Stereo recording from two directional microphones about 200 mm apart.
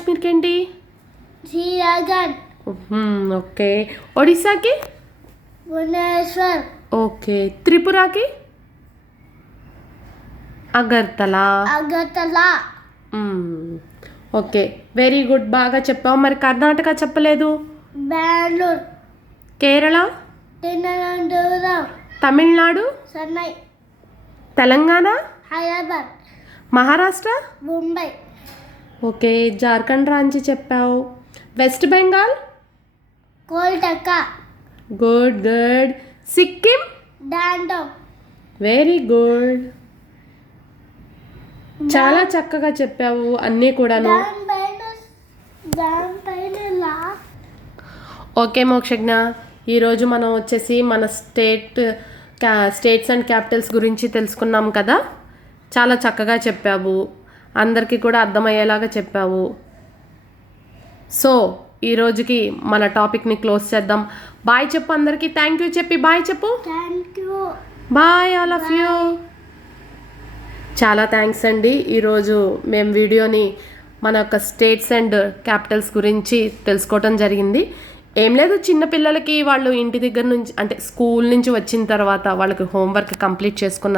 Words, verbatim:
కాశ్మీర్కి okay. ఒడిస్సాకి Bhubaneswar. Okay. త్రిపురకి Agartala. Agartala. Okay, very good, బాగా చెప్పావు. మరి కర్ణాటక చెప్పలేదు. బెంగళూరు. కేరళ తిరువనంతపురం. తమిళనాడు చెన్నై. తెలంగాణ హైదరాబాద్. మహారాష్ట్ర ముంబై. ఓకే, జార్ఖండ్ రాంచి చెప్పావు. West Bengal Kolkata. Good good. Sikkim డాండోక్. Very good, చాలా చక్కగా చెప్పావు అన్నీ కూడాను. ఓకే మోక్షజ్ఞ, ఈరోజు మనం వచ్చేసి మన స్టేట్ క్యా స్టేట్స్ అండ్ క్యాపిటల్స్ గురించి తెలుసుకున్నాం కదా. చాలా చక్కగా చెప్పావు, అందరికీ కూడా అర్థమయ్యేలాగా చెప్పావు. సో ఈరోజుకి మన టాపిక్ని క్లోజ్ చేద్దాం. బాయ్ చెప్పు అందరికీ. థ్యాంక్ యూ చెప్పి బాయ్ చెప్పు. Thank you. Bye all of you. చాలా థ్యాంక్స్ అండి. ఈరోజు మేము వీడియోని మన యొక్క స్టేట్స్ అండ్ క్యాపిటల్స్ గురించి తెలుసుకోవటం జరిగింది. ఏం లేదు, చిన్నపిల్లలకి వాళ్ళు ఇంటి దగ్గర నుంచి అంటే స్కూల్ నుంచి వచ్చిన తర్వాత వాళ్ళకి హోంవర్క్ కంప్లీట్ చేసుకున్న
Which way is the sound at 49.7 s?
25° left (ahead or behind).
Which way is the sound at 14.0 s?
20° left (ahead or behind).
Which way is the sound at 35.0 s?
25° left (ahead or behind).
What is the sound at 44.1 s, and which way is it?
Child singing, 10° left (ahead or behind).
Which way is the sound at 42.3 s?
20° left (ahead or behind).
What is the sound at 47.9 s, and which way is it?
Speech, centre (ahead or behind).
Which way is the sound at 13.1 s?
10° left (ahead or behind).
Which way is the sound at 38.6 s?
20° left (ahead or behind).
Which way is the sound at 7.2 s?
20° left (ahead or behind).